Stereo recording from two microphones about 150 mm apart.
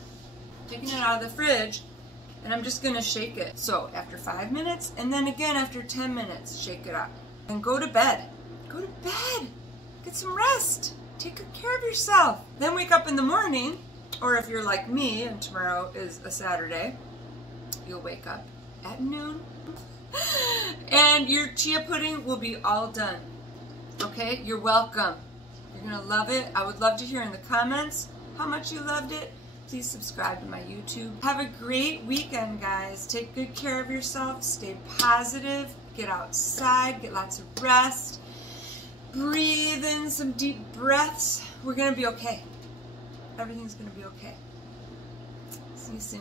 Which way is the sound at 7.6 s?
20° left (ahead or behind).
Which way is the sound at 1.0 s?
20° left (ahead or behind).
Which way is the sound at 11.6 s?
15° left (ahead or behind).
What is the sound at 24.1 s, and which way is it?
A woman's voice, 20° left (ahead or behind).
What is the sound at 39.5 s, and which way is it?
A woman's voice, 25° left (ahead or behind).